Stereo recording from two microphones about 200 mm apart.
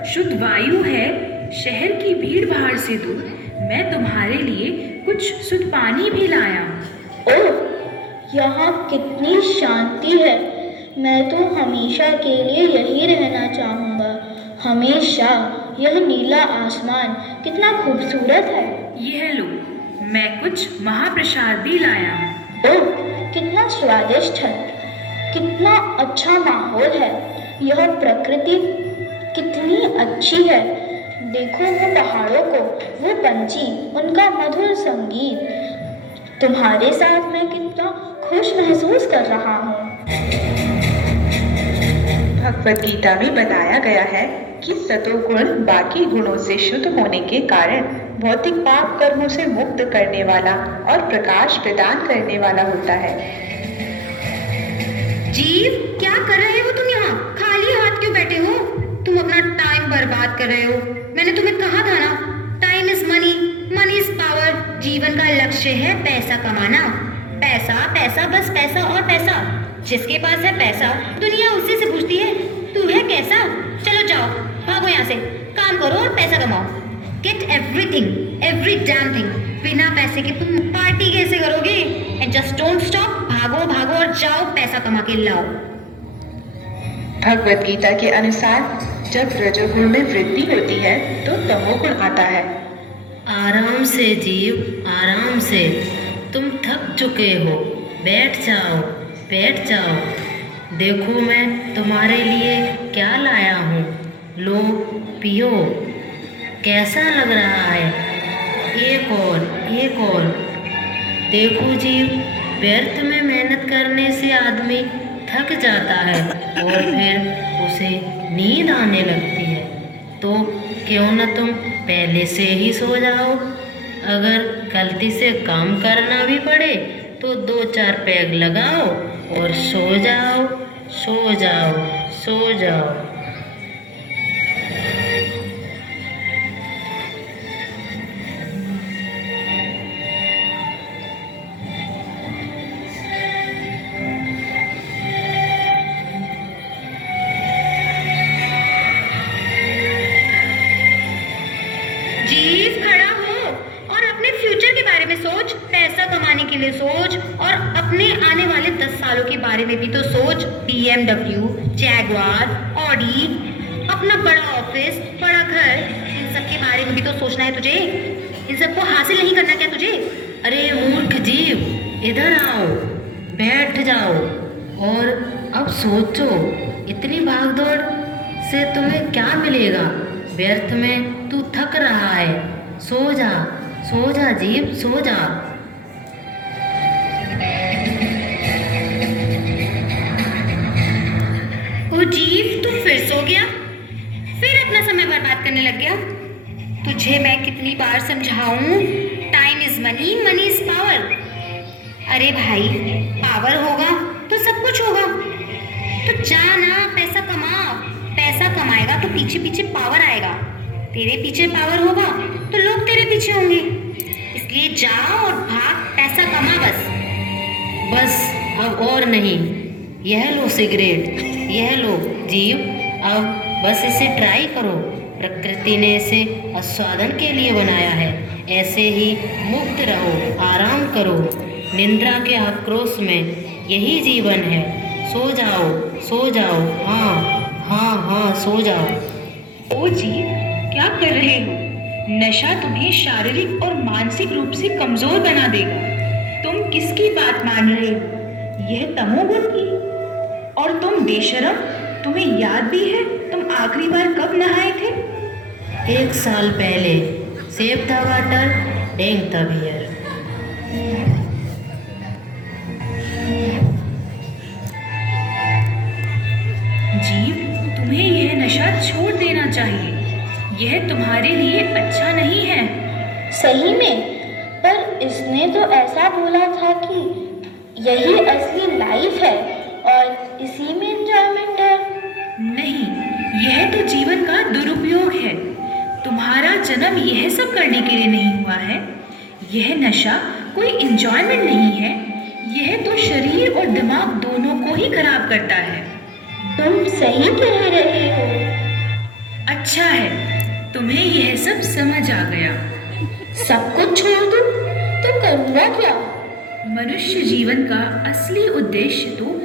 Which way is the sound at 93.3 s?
70° right (ahead or behind).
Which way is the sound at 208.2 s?
45° right (ahead or behind).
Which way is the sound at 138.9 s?
65° right (ahead or behind).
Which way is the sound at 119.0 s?
65° right (ahead or behind).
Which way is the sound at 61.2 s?
45° right (ahead or behind).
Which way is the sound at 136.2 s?
60° right (ahead or behind).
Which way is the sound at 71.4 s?
30° right (ahead or behind).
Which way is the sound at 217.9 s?
45° right (ahead or behind).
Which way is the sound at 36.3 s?
70° right (ahead or behind).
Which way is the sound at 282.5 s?
65° right (ahead or behind).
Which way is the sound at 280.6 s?
60° right (ahead or behind).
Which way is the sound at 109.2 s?
60° right (ahead or behind).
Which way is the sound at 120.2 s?
65° right (ahead or behind).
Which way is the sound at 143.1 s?
60° right (ahead or behind).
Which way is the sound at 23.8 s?
65° right (ahead or behind).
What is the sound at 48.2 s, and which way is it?
A woman's voice, 40° right (ahead or behind).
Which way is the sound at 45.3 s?
45° right (ahead or behind).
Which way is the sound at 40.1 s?
65° right (ahead or behind).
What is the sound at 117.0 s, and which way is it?
Music, 65° right (ahead or behind).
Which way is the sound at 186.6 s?
45° right (ahead or behind).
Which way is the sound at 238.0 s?
45° right (ahead or behind).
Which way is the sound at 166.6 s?
65° right (ahead or behind).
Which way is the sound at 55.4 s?
45° right (ahead or behind).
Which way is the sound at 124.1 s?
65° right (ahead or behind).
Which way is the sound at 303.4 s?
55° right (ahead or behind).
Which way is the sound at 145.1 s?
65° right (ahead or behind).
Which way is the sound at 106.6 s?
65° right (ahead or behind).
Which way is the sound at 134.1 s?
70° right (ahead or behind).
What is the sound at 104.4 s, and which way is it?
A woman's voice, 70° right (ahead or behind).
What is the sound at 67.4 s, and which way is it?
A woman's voice, 40° right (ahead or behind).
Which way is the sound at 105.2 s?
65° right (ahead or behind).